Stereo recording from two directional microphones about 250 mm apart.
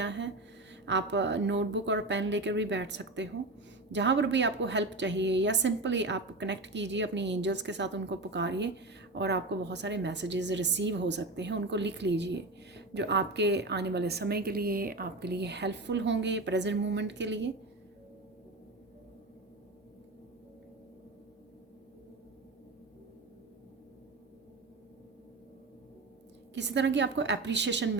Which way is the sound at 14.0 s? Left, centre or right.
Right.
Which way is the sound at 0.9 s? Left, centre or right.
Right.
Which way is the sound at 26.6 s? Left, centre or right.
Right.